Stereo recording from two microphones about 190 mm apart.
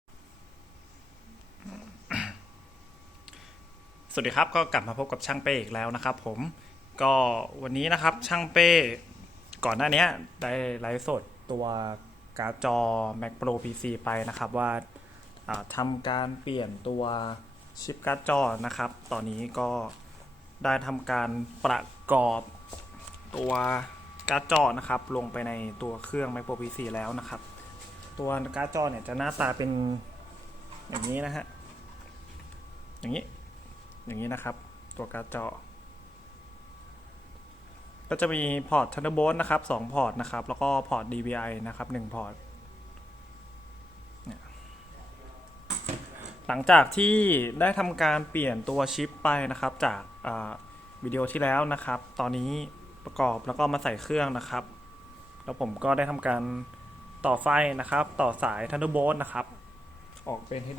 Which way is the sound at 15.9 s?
25° left (ahead or behind).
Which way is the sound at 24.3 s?
5° right (ahead or behind).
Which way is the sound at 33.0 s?
5° left (ahead or behind).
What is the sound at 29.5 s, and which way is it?
Speech, 20° right (ahead or behind).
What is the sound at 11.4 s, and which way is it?
Speech, 20° right (ahead or behind).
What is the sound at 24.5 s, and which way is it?
Speech, 5° left (ahead or behind).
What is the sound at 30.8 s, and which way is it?
Speech, 10° right (ahead or behind).